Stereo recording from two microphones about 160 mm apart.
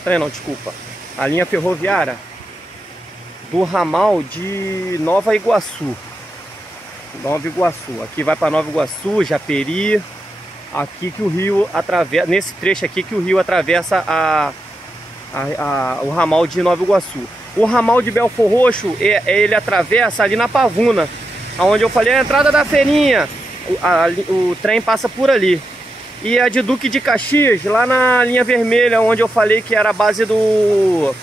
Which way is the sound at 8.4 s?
5° left (ahead or behind).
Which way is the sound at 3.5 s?
Centre (ahead or behind).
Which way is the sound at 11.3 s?
15° left (ahead or behind).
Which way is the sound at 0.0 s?
10° left (ahead or behind).